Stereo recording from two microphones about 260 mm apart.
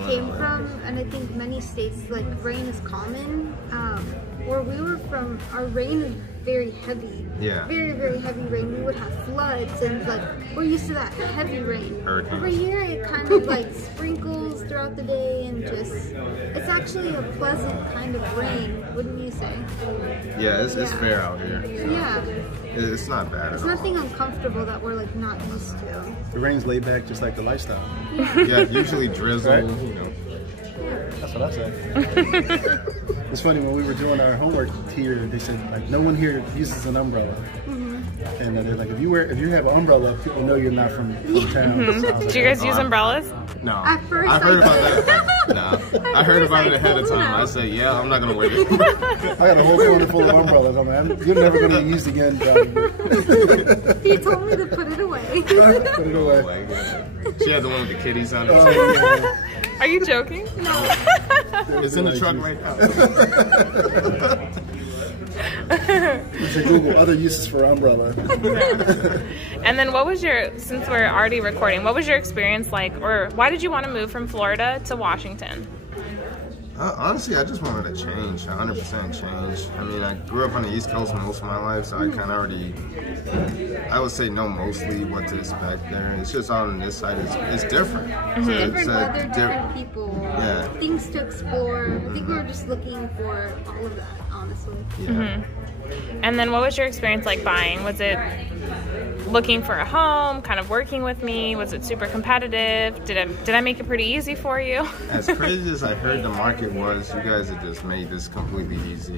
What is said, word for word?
came from, and I think many states, like rain is common. Um, where we were from, our rain is very heavy. Yeah. Very, very heavy rain. We would have floods, and like we're used to that heavy rain. Hurricanes. Over here, it kind of like sprinkles throughout the day, and just it's actually a pleasant kind of rain. Wouldn't you say? Yeah, it's, yeah. it's fair out here. So yeah. It's not bad. It's at nothing all. uncomfortable that we're like not used to. The rain's laid back, just like the lifestyle. Yeah. Yeah, usually drizzle. Right? You know. That's what I said. It's funny, when we were doing our homework here, they said like no one here uses an umbrella. Mm-hmm. And they're like, if you wear, if you have an umbrella, people know you're not from, from town. Mm-hmm. So like, do you guys oh, use umbrellas? No. At first I heard I about that. No. I heard about it ahead of time. I said, yeah, I'm not gonna wear it. I got a whole corner full of umbrellas. I'm like, you're never gonna get used again, probably. He told me to put it away. Put it away. Oh my God. She had the one with the kitties on it. Oh, yeah. Are you joking? No. It's in the truck right now. You should Google other uses for umbrella. Yeah. And then what was your, since we're already recording, what was your experience like, or why did you want to move from Florida to Washington? Uh, honestly, I just wanted to change, one hundred percent change. I mean, I grew up on the East Coast most of my life, so I kind of already, I would say know mostly what to expect there. It's just on this side, it's, it's different. Mm-hmm. so different it's, weather, uh, different people, yeah. things to explore. I think we were just looking for all of that, honestly. Yeah. Mm-hmm. And then what was your experience like buying? Was it looking for a home, kind of working with me? Was it super competitive? Did it, did I make it pretty easy for you? As crazy as I heard the market was, you guys have just made this completely easy.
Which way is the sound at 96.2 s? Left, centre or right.
Centre.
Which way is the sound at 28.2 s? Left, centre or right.
Centre.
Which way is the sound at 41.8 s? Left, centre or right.
Centre.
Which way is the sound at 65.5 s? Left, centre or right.
Centre.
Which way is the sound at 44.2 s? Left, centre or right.
Centre.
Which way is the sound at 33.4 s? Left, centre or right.
Right.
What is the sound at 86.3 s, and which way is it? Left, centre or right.
Speech, centre.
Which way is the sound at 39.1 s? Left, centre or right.
Right.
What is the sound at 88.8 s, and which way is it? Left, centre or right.
Speech, centre.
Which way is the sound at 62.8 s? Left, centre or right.
Right.